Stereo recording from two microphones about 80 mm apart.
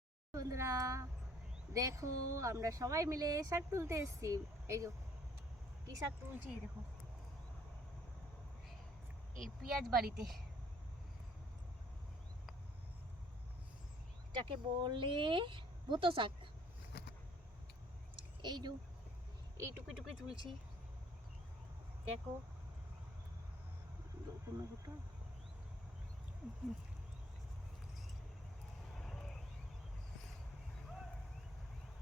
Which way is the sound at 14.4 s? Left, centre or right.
Right.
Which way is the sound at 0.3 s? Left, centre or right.
Right.